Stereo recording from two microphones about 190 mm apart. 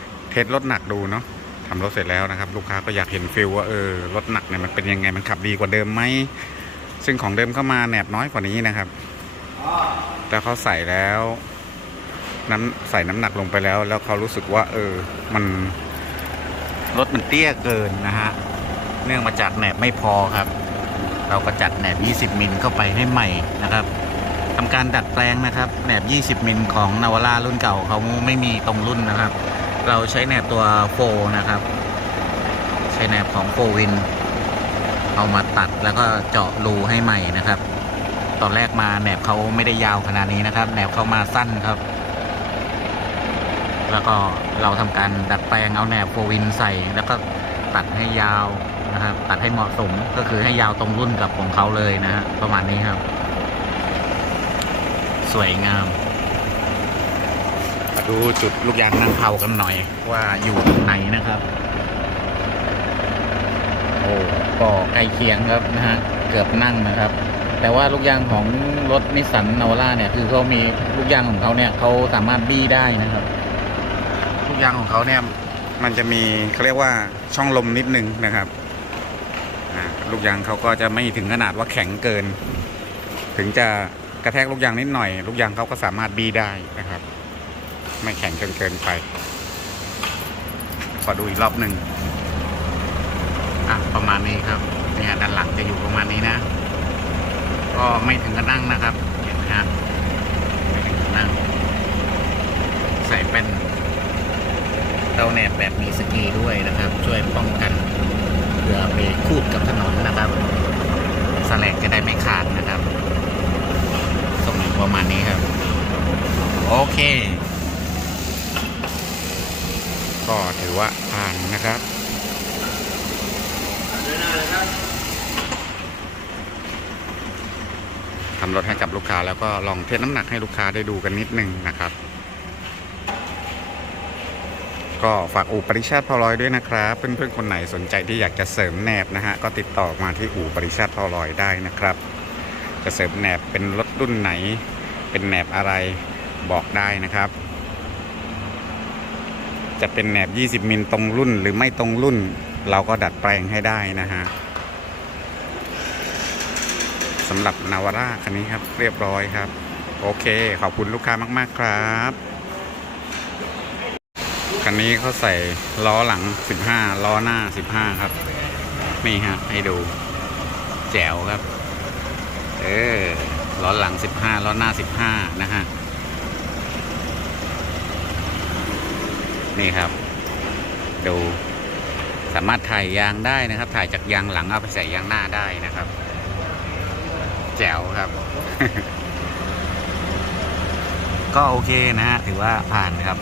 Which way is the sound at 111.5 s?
10° right (ahead or behind).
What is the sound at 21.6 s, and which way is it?
Speech, 15° right (ahead or behind).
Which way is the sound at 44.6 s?
15° right (ahead or behind).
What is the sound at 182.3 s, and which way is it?
Speech, 5° right (ahead or behind).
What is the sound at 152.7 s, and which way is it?
Speech, 10° right (ahead or behind).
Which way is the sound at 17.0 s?
5° right (ahead or behind).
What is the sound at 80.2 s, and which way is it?
Speech, 10° right (ahead or behind).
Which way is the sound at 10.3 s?
10° right (ahead or behind).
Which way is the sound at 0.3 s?
10° right (ahead or behind).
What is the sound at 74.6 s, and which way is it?
A man's voice, 20° right (ahead or behind).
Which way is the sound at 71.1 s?
20° right (ahead or behind).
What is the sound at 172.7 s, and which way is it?
Speech, 5° right (ahead or behind).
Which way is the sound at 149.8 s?
10° right (ahead or behind).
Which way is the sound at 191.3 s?
20° right (ahead or behind).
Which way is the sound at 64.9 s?
20° right (ahead or behind).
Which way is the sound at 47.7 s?
15° right (ahead or behind).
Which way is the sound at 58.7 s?
45° right (ahead or behind).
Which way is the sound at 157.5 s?
5° right (ahead or behind).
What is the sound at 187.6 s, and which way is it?
Speech, 5° right (ahead or behind).